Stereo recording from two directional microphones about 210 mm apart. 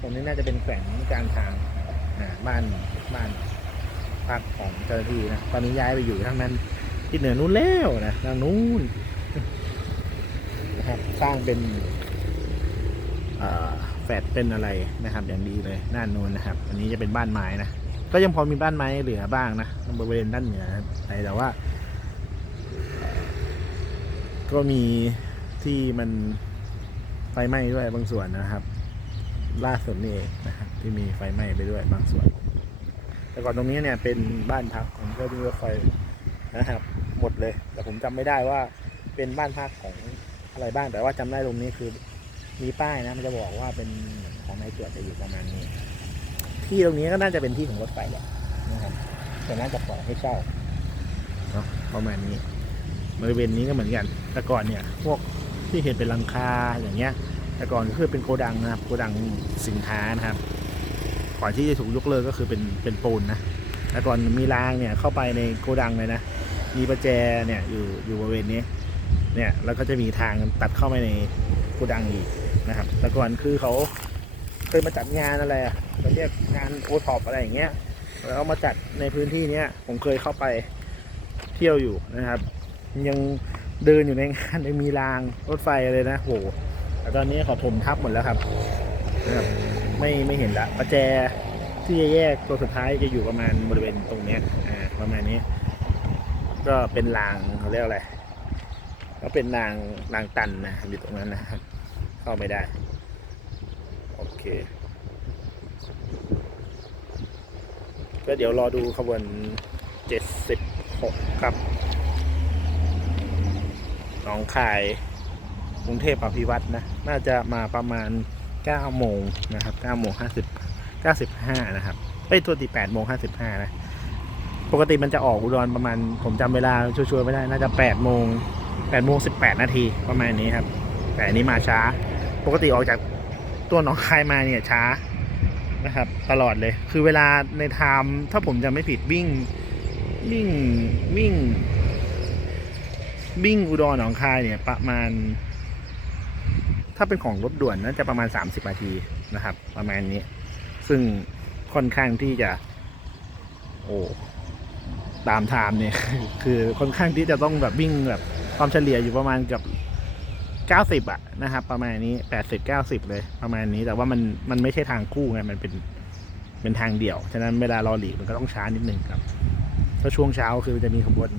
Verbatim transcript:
ตรงนี้น่าจะเป็นแขวงการทางบ้านบ้านพักของเจ้าหน้าที่นะตอนนี้ย้ายไปอยู่ทางนั้นที่เหนือนู้นแล้วนะทางนู้นนะครับสร้างเป็นแฟลตเป็นอะไรนะครับอย่างดีเลยด้านนู้นนะครับอันนี้จะเป็นบ้านไม้นะก็ยังพอมีบ้านไม้เหลือบ้างนะบริเวณด้านเหนือแต่ว่าก็มีที่มันไฟไหม้ด้วยบางส่วนนะครับล่าสุดนี่เองนะครับที่มีไฟไหม้ไปด้วยบางส่วนแต่ก่อนตรงนี้เนี่ยเป็นบ้านพักของเจ้าหน้าที่รถไฟนะครับหมดเลยแต่ผมจำไม่ได้ว่าเป็นบ้านพักของอะไรบ้างแต่ว่าจำได้ตรงนี้คือมีป้ายนะมันจะบอกว่าเป็นของนายตรวจจะอยู่ประมาณนี้ที่ตรงนี้ก็น่าจะเป็นที่ของรถไฟแหละนะครับแต่น่าจะปล่อยให้เช่าเนาะประมาณนี้บริเวณนี้ก็เหมือนกันแต่ก่อนเนี่ยพวกที่เห็นเป็นหลังคาอย่างเงี้ยแต่ก่อนก็คือเป็นโกดังนะครับโกดังสินค้านะครับก่อนที่จะถูกยกเลิกก็คือเป็นเป็นปูนนะแต่ก่อนมีรางเนี่ยเข้าไปในโกดังเลยนะมีประแจเนี่ยอยู่อยู่บริเวณนี้เนี่ยแล้วก็จะมีทางตัดเข้าไปในโกดังอีกนะครับแต่ก่อนคือเขาเคยมาจัดงานอะไรอะเราเรียกงานโอท็อปอะไรอย่างเงี้ยแล้วมาจัดในพื้นที่เนี้ยผมเคยเข้าไปเที่ยวอยู่นะครับยังเดินอยู่ในงานยังมีรางรถไฟเลยนะโหแต่ตอนนี้เขาถมทับหมดแล้วครับนะครับไม่ไม่เห็นละประแจที่จะแยกตัวสุดท้ายจะอยู่ประมาณบริเวณตรงเนี้ยอ่าประมาณนี้ก็เป็นรางเขาเรียกอะไรก็เป็นรางรางตันนะอยู่ตรงนั้นนะครับเข้าไม่ได้โอเคก็เดี๋ยวรอดูขบวนเจ็ดสิบหกครับหนองคายกรุงเทพอภิวัตรนะน่าจะมาประมาณเก้าโมงนะครับเก้าโมงห้าสิบ เก้าสิบห้านะครับเอ้ยตัวที่แปดโมงห้าสิบห้านะปกติมันจะออกอุดรประมาณผมจำเวลาชัวร์ๆไม่ได้น่าจะแปดโมงแปดโมงสิบแปดนาทีประมาณนี้ครับแต่อันนี้มาช้าปกติออกจากตัวหนองคายมาเนี่ยช้านะครับตลอดเลยคือเวลาในไทม์ถ้าผมจำไม่ผิดวิ่งวิ่งวิ่งวิ่งอุดรหนองคายเนี่ยประมาณถ้าเป็นของรถด่วนน่าจะประมาณสามสิบนาทีนะครับประมาณนี้ซึ่งค่อนข้างที่จะโอ้ตามไทม์เนี่ยคือค่อนข้างที่จะต้องแบบวิ่งแบบความเฉลี่ยอยู่ประมาณกับเก้าสิบอะนะครับประมาณนี้แปดสิบ เก้าสิบเลยประมาณนี้แต่ว่ามันมันไม่ใช่ทางคู่ไงมันเป็นเป็นทางเดี่ยวฉะนั้นเวลารอหลีกมันก็ต้องช้านิดนึงครับถ้าช่วงเช้าคือจะมีขบวน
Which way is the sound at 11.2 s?
15° left (ahead or behind).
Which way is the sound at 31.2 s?
15° left (ahead or behind).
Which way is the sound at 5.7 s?
15° left (ahead or behind).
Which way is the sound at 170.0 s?
5° left (ahead or behind).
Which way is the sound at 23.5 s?
55° right (ahead or behind).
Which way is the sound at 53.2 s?
5° left (ahead or behind).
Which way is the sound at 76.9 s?
15° left (ahead or behind).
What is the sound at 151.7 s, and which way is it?
Speech, 5° left (ahead or behind).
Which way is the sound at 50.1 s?
15° left (ahead or behind).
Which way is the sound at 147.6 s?
5° right (ahead or behind).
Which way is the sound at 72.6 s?
5° left (ahead or behind).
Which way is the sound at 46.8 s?
10° left (ahead or behind).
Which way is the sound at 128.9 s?
5° left (ahead or behind).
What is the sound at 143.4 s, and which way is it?
Speech, 20° left (ahead or behind).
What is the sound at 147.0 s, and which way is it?
Speech, 10° left (ahead or behind).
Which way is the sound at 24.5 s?
15° left (ahead or behind).